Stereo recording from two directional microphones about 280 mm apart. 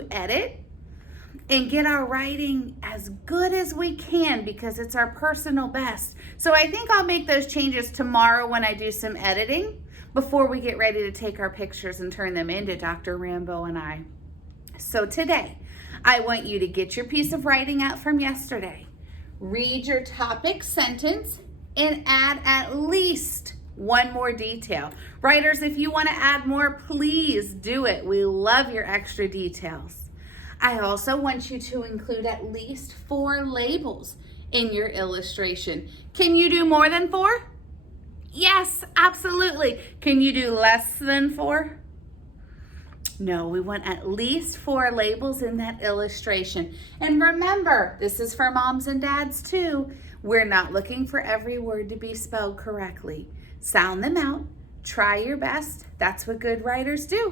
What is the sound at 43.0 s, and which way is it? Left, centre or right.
A woman's voice, centre.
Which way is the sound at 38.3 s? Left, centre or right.
Centre.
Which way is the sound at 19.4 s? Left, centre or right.
Centre.